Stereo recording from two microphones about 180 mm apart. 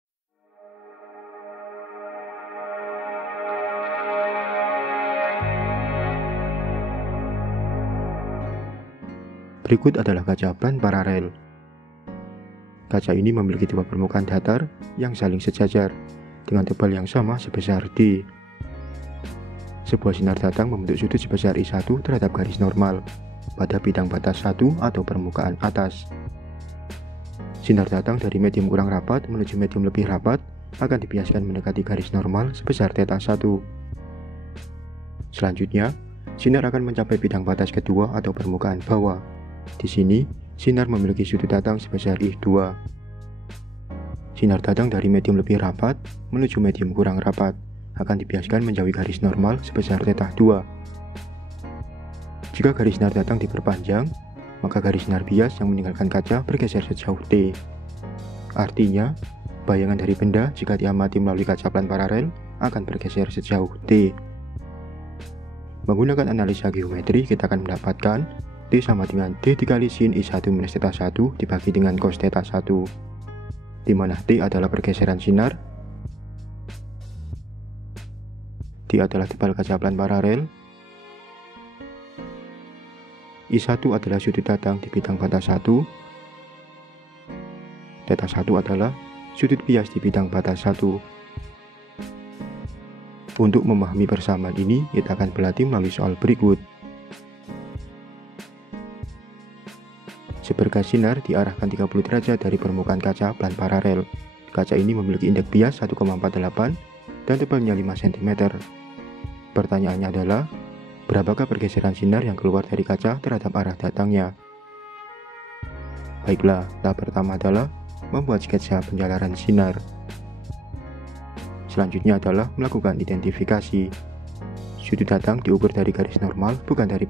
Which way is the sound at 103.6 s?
25° right (ahead or behind).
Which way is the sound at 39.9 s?
20° right (ahead or behind).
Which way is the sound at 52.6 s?
20° right (ahead or behind).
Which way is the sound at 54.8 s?
20° right (ahead or behind).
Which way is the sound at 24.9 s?
30° right (ahead or behind).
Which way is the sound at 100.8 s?
20° right (ahead or behind).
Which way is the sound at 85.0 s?
35° right (ahead or behind).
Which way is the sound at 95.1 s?
30° right (ahead or behind).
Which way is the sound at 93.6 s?
30° right (ahead or behind).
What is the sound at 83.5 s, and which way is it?
Speech, 15° right (ahead or behind).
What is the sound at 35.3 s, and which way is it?
Speech, 20° right (ahead or behind).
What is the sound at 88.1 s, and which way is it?
Speech, 25° right (ahead or behind).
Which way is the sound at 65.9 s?
20° right (ahead or behind).